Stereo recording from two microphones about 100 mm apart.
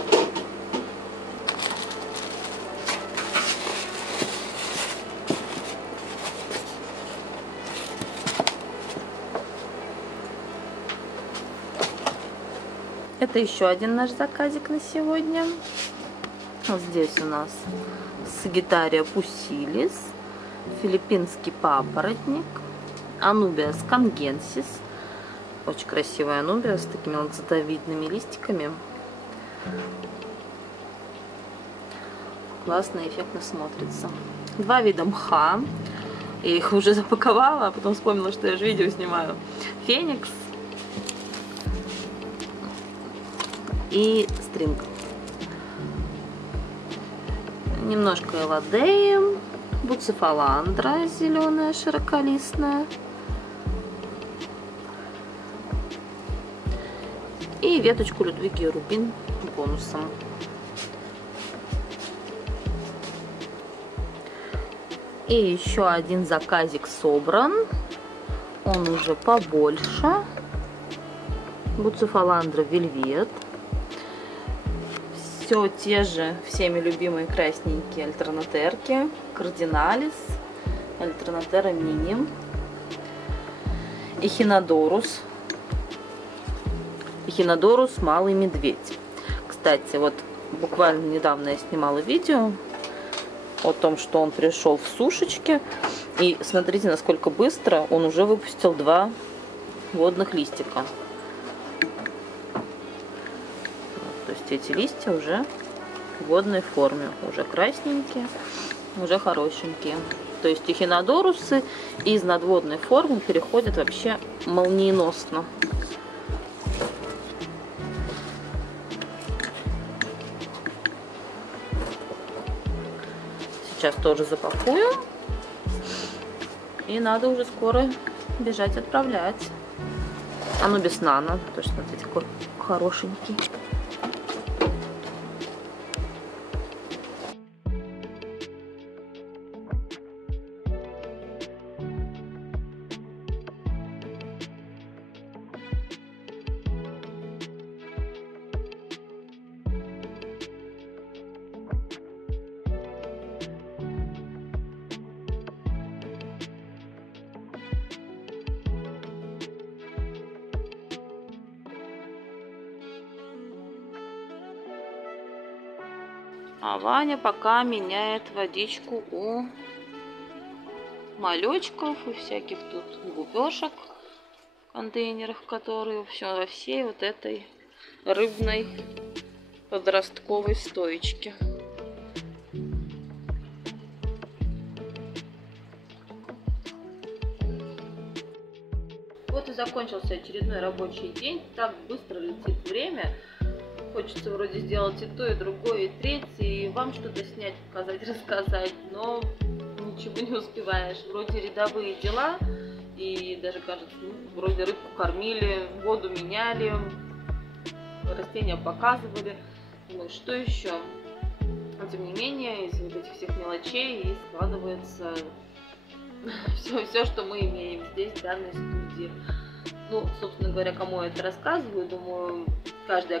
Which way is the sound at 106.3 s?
Centre (ahead or behind).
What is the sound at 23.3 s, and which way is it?
A woman's voice, 5° right (ahead or behind).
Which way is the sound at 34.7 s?
Centre (ahead or behind).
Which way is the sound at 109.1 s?
5° left (ahead or behind).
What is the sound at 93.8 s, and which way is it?
Speech, centre (ahead or behind).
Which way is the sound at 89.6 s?
25° right (ahead or behind).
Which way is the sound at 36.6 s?
5° right (ahead or behind).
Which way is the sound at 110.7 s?
Centre (ahead or behind).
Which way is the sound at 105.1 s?
10° right (ahead or behind).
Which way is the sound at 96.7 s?
5° right (ahead or behind).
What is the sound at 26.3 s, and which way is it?
A woman's voice, 25° right (ahead or behind).